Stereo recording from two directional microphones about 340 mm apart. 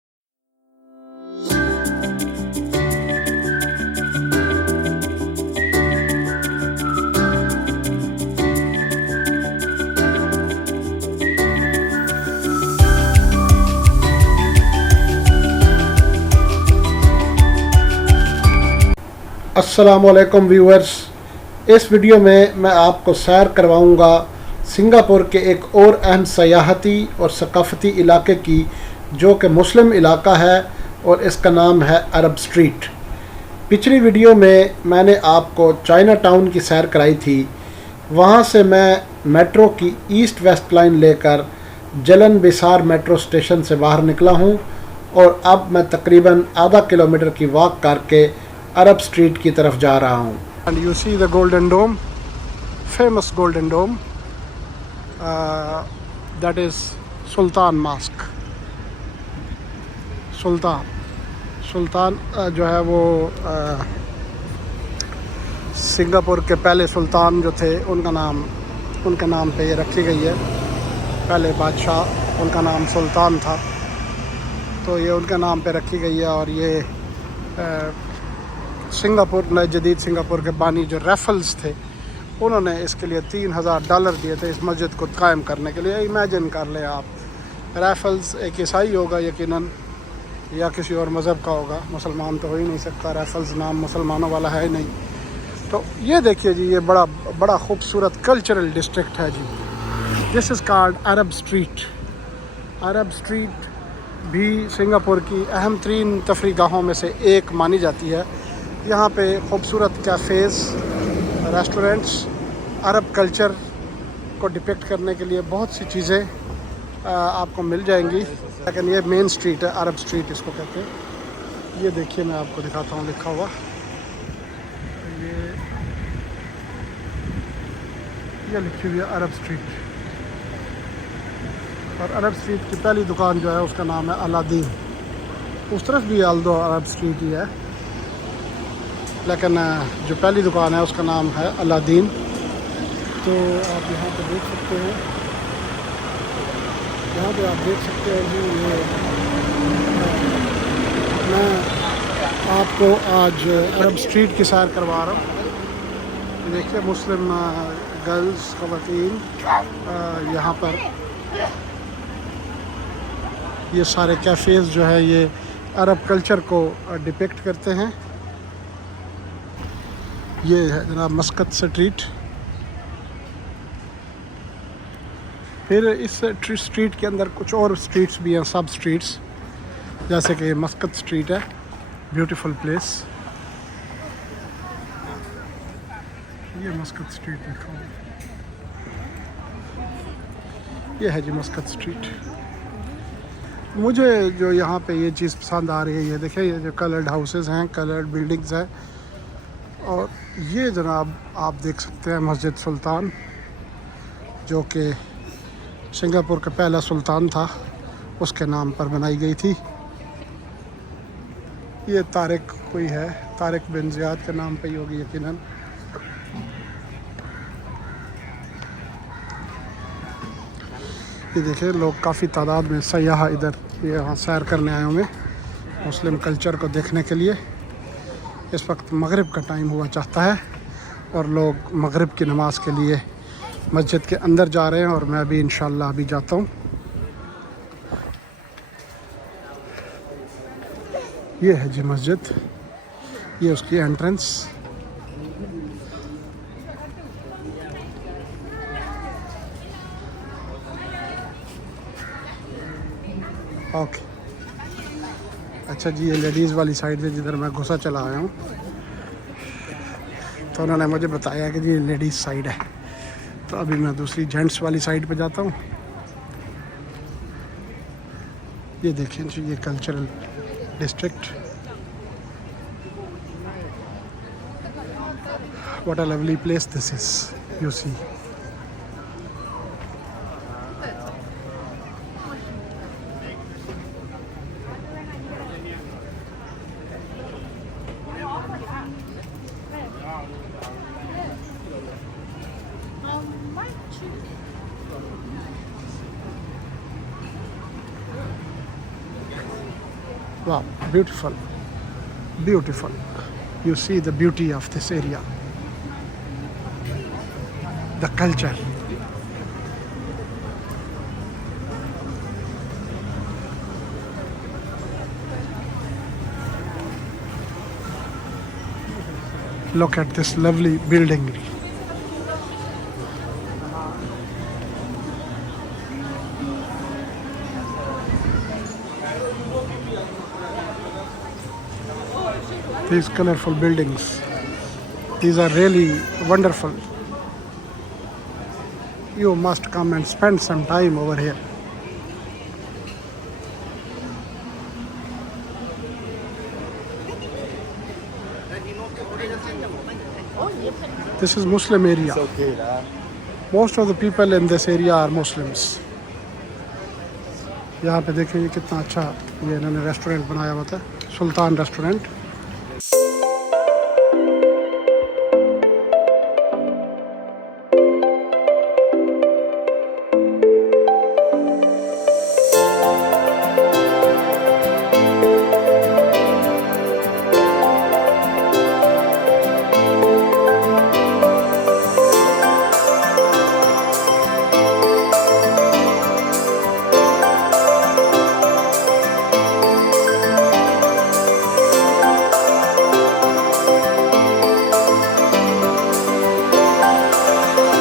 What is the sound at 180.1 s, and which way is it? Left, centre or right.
Speech, centre.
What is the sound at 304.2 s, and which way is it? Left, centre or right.
Speech, centre.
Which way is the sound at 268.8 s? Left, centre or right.
Centre.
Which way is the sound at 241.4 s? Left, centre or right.
Centre.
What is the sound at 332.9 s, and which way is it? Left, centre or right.
Speech, centre.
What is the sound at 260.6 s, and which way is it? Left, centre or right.
A man's voice, centre.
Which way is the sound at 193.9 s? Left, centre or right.
Centre.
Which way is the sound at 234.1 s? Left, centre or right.
Centre.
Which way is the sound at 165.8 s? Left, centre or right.
Centre.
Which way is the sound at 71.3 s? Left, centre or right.
Centre.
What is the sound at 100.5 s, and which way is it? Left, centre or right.
Speech, centre.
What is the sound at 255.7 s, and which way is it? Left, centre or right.
Speech, centre.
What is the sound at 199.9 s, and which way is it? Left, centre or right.
Speech, centre.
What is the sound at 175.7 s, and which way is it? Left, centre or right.
Speech, centre.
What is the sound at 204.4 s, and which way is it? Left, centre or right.
Speech, centre.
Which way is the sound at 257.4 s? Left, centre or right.
Centre.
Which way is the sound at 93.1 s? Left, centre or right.
Centre.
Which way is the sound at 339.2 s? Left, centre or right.
Centre.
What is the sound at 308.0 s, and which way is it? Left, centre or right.
Speech, centre.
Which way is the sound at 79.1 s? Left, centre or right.
Centre.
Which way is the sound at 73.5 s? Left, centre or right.
Left.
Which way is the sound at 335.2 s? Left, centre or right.
Centre.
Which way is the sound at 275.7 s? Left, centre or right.
Centre.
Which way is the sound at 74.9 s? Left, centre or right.
Centre.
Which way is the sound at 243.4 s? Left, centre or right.
Centre.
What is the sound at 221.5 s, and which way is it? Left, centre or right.
Speech, centre.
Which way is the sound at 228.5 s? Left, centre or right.
Centre.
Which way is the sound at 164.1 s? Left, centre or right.
Right.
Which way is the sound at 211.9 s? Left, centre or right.
Centre.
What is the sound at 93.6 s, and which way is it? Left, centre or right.
Speech, centre.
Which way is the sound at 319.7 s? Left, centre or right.
Centre.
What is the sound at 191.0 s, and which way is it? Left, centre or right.
Speech, centre.